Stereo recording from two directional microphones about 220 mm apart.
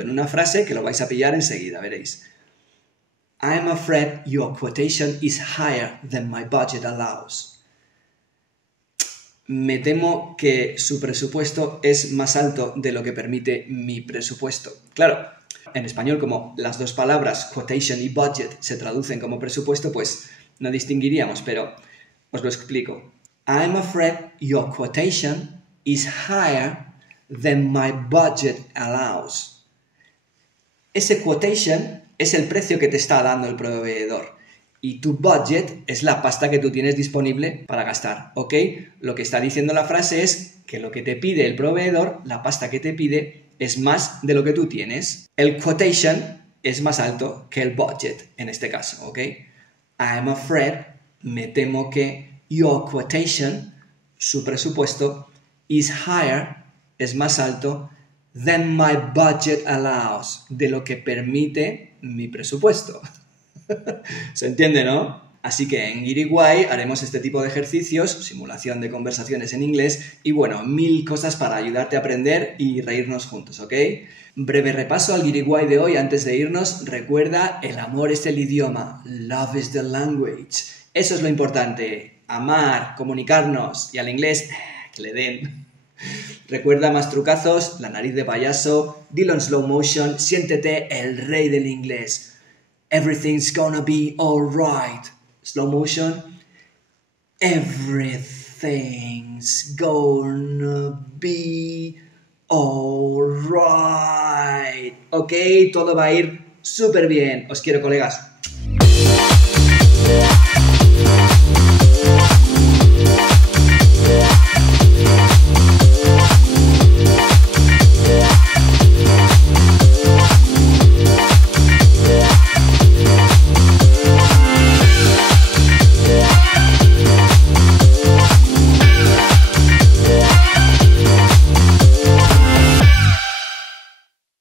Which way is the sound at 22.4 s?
50° right (ahead or behind).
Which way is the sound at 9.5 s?
50° right (ahead or behind).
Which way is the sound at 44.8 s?
50° right (ahead or behind).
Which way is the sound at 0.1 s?
45° right (ahead or behind).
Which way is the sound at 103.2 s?
45° right (ahead or behind).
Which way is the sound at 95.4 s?
50° right (ahead or behind).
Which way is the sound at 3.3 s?
50° right (ahead or behind).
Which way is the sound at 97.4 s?
50° right (ahead or behind).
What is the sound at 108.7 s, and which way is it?
Music, centre (ahead or behind).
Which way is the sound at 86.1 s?
50° right (ahead or behind).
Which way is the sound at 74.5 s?
50° right (ahead or behind).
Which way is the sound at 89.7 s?
50° right (ahead or behind).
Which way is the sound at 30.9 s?
50° right (ahead or behind).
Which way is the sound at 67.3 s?
50° right (ahead or behind).